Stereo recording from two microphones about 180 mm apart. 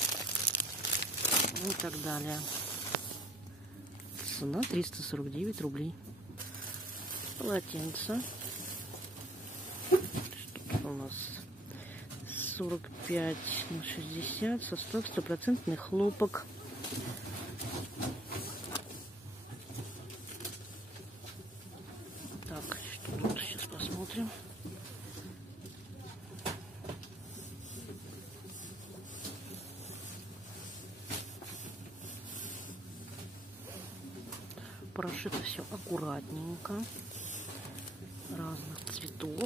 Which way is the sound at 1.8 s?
10° left (ahead or behind).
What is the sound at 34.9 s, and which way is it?
Speech, 5° left (ahead or behind).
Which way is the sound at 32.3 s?
45° left (ahead or behind).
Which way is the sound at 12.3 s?
10° left (ahead or behind).